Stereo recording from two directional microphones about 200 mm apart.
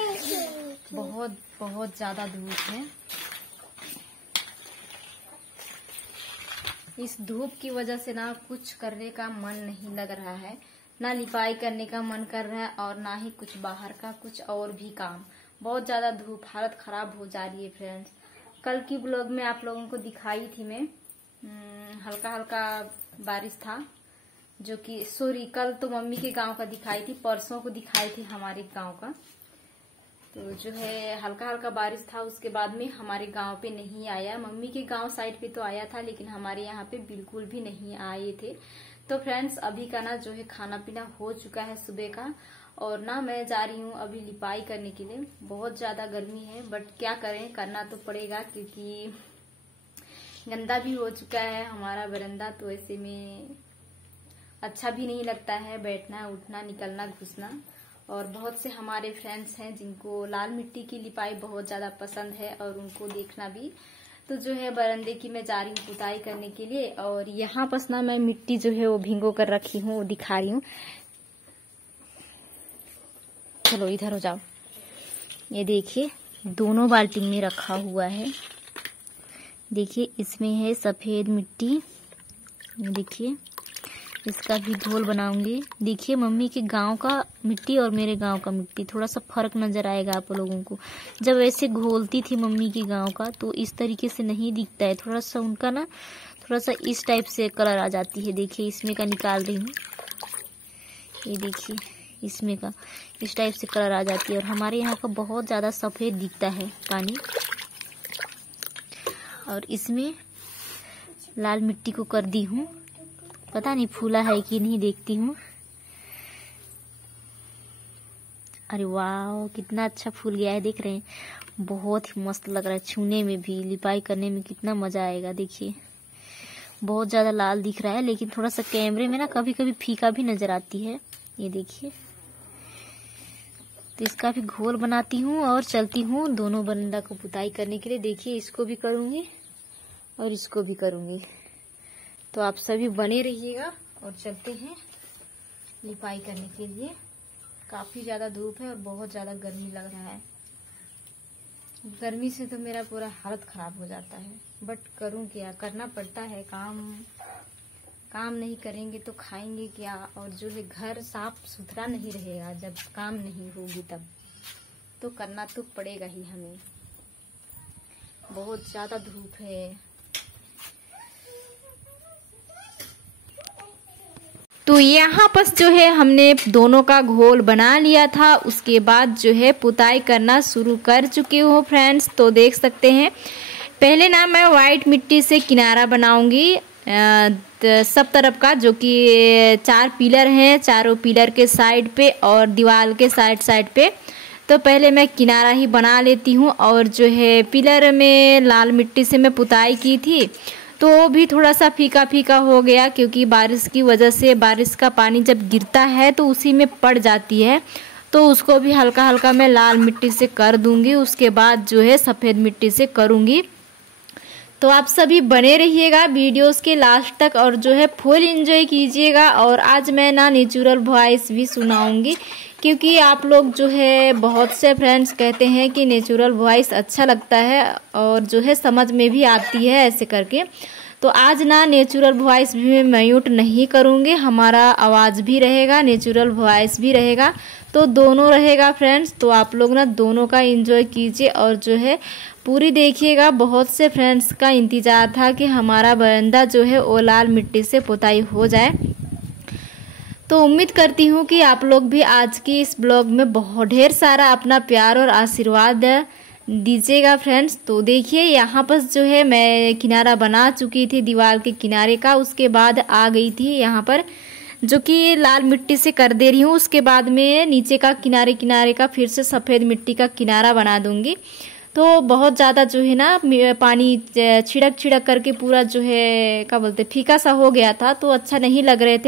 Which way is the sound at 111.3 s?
5° right (ahead or behind).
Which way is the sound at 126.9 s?
Centre (ahead or behind).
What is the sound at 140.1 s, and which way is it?
A woman's voice, 20° right (ahead or behind).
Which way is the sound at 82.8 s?
Centre (ahead or behind).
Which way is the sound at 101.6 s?
Centre (ahead or behind).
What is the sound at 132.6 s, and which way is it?
Snake, centre (ahead or behind).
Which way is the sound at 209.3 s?
55° right (ahead or behind).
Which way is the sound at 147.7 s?
Centre (ahead or behind).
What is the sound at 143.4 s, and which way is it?
A woman's voice, 10° left (ahead or behind).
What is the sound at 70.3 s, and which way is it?
Speech, 10° left (ahead or behind).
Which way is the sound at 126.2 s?
Centre (ahead or behind).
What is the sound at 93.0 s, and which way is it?
Speech, centre (ahead or behind).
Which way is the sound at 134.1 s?
Centre (ahead or behind).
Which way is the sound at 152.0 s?
Centre (ahead or behind).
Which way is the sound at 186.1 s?
45° right (ahead or behind).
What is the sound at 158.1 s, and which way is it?
A woman's voice, centre (ahead or behind).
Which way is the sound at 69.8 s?
10° right (ahead or behind).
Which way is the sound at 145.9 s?
Centre (ahead or behind).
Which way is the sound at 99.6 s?
15° right (ahead or behind).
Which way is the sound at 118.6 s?
Centre (ahead or behind).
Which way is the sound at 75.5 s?
5° left (ahead or behind).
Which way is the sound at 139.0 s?
30° right (ahead or behind).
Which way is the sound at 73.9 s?
Centre (ahead or behind).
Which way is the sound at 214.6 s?
40° right (ahead or behind).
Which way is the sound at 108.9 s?
Centre (ahead or behind).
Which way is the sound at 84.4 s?
Centre (ahead or behind).